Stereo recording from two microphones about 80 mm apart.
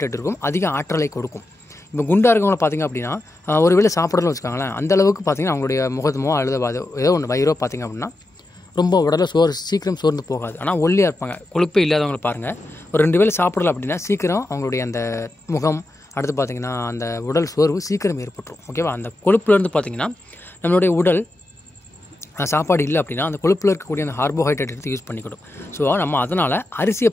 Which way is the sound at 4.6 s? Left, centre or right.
Left.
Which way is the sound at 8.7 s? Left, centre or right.
Left.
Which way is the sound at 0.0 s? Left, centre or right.
Left.